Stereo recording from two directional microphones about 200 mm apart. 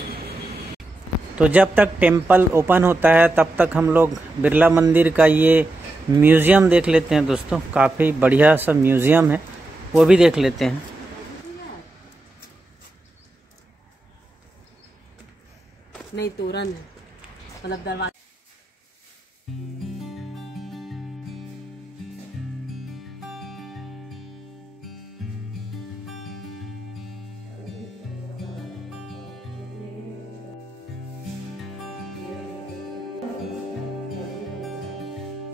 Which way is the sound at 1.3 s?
5° right (ahead or behind).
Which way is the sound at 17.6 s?
55° left (ahead or behind).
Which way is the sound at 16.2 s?
55° left (ahead or behind).